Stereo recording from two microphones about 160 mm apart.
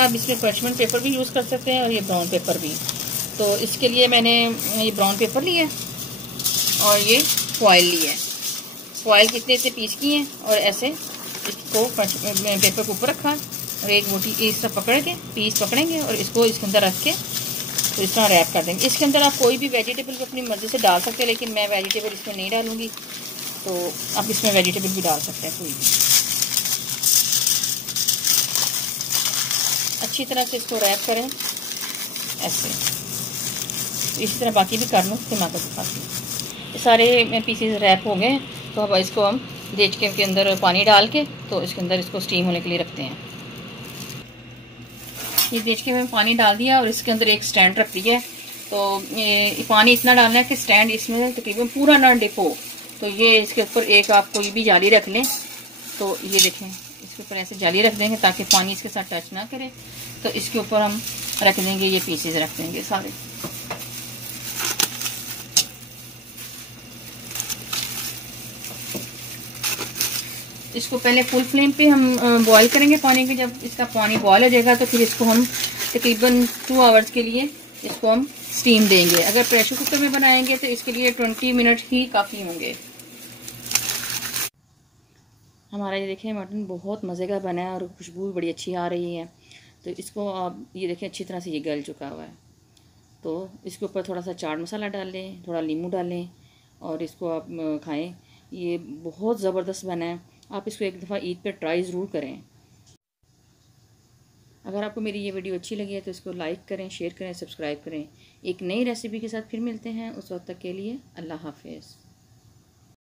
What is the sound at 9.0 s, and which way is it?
Speech, 55° right (ahead or behind).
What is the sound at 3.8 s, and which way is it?
Speech, 55° right (ahead or behind).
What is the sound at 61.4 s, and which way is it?
A woman's voice, 35° right (ahead or behind).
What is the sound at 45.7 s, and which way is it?
A woman's voice, 35° right (ahead or behind).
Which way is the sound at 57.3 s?
35° right (ahead or behind).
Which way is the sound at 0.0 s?
55° right (ahead or behind).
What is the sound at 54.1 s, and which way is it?
A woman's voice, 40° right (ahead or behind).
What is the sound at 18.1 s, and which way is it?
Speech, 50° right (ahead or behind).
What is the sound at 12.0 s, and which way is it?
Speech, 55° right (ahead or behind).